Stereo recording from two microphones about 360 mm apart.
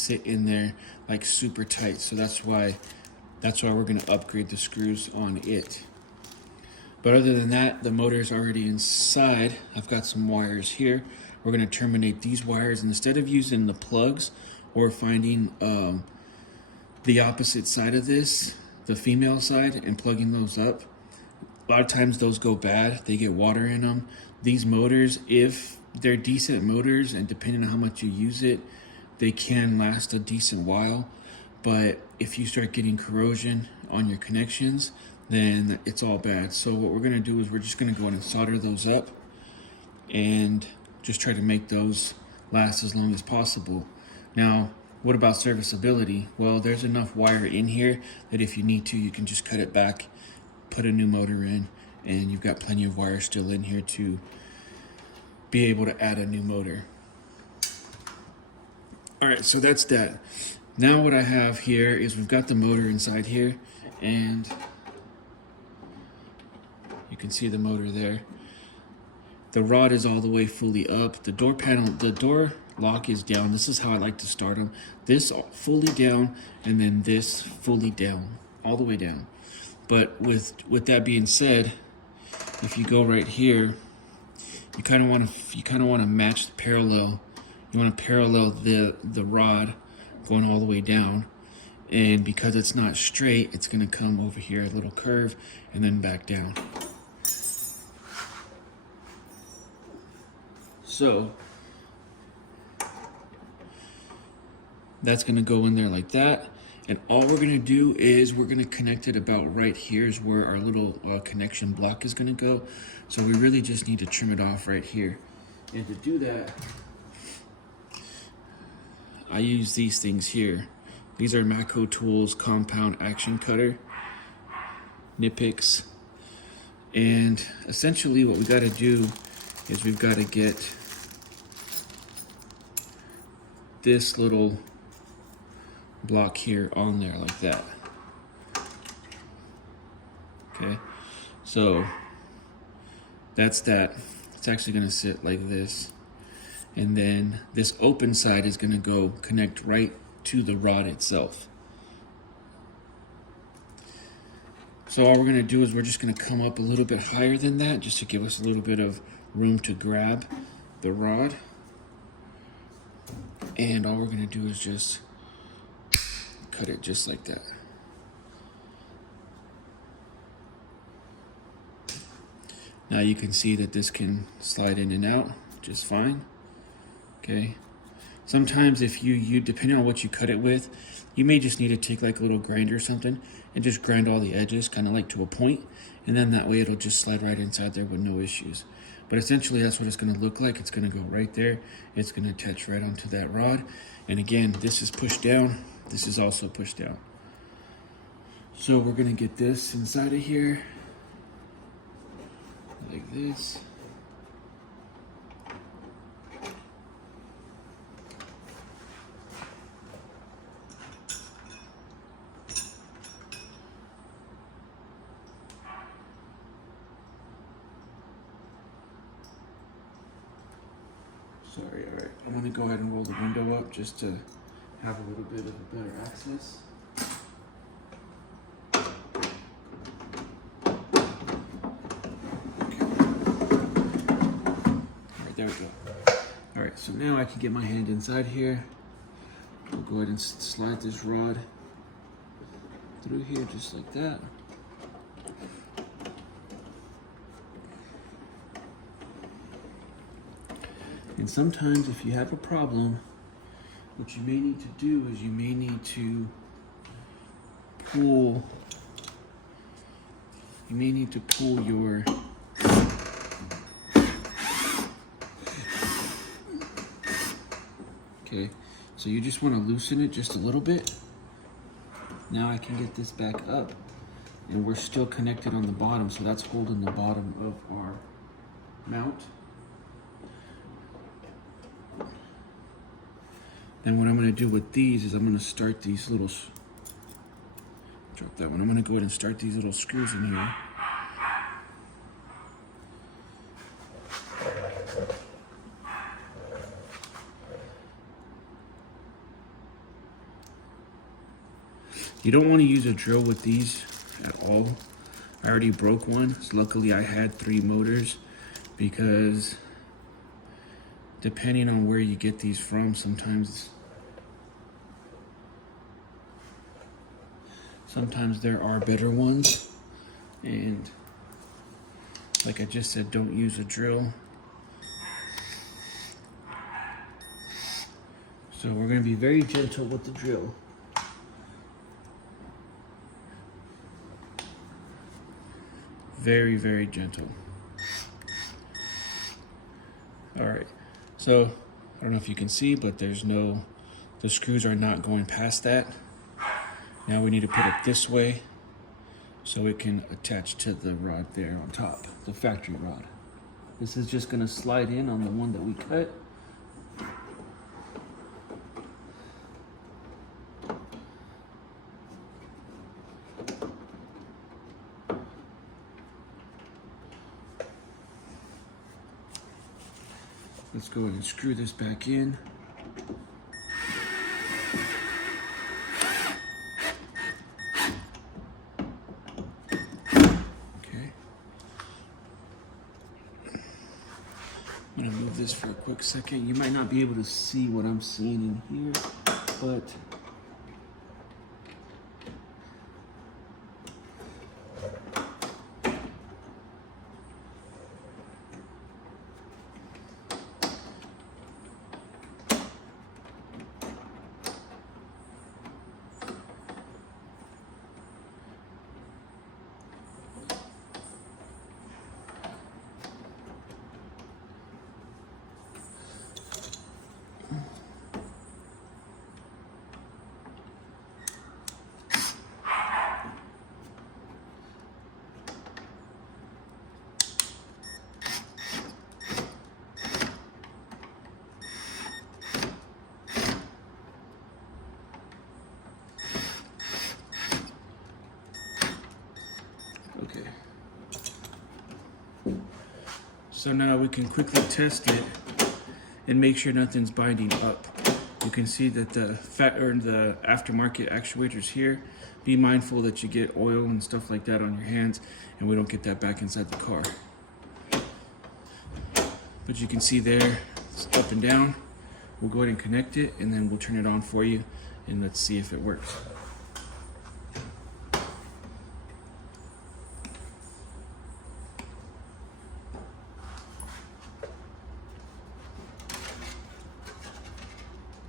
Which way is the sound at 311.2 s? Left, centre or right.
Left.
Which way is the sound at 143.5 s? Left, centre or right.
Left.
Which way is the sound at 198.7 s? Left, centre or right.
Left.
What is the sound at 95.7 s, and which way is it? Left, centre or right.
Speech, left.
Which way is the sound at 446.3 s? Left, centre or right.
Left.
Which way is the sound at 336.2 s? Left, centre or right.
Left.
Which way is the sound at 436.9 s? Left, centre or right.
Left.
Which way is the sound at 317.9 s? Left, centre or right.
Left.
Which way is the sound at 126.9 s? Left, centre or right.
Left.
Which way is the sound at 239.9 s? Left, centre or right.
Left.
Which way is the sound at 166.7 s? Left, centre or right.
Left.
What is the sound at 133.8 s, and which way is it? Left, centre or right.
Speech, left.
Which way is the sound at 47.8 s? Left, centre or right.
Left.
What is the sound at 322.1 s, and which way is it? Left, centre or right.
Speech, left.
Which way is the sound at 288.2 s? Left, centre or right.
Left.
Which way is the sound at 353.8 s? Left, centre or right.
Left.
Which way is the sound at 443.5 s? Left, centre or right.
Left.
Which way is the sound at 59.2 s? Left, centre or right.
Left.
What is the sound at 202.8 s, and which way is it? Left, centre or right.
Speech, left.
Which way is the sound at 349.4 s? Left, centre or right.
Left.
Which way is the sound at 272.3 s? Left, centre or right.
Left.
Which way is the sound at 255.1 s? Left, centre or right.
Left.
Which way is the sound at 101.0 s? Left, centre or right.
Left.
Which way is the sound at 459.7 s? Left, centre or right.
Left.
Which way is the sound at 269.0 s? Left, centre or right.
Left.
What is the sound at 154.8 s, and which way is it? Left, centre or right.
Speech, left.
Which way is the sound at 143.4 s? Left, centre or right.
Left.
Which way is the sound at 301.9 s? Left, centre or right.
Left.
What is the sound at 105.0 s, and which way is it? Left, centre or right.
Speech, left.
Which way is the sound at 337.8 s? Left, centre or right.
Left.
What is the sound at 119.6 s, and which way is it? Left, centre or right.
Speech, left.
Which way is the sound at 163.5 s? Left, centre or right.
Left.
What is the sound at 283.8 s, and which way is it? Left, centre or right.
Speech, left.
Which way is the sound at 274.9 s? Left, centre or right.
Left.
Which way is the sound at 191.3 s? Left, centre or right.
Left.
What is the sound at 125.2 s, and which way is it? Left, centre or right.
Speech, centre.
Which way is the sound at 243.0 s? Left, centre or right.
Left.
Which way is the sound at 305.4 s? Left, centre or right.
Left.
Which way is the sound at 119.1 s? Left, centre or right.
Left.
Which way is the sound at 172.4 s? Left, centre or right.
Left.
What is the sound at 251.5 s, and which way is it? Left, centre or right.
Speech, left.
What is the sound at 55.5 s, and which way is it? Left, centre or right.
A man's voice, left.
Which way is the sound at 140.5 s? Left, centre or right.
Left.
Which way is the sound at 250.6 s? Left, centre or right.
Left.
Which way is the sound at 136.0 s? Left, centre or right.
Left.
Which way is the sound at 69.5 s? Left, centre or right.
Left.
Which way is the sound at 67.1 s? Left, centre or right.
Left.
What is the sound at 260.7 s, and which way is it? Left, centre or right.
Speech, left.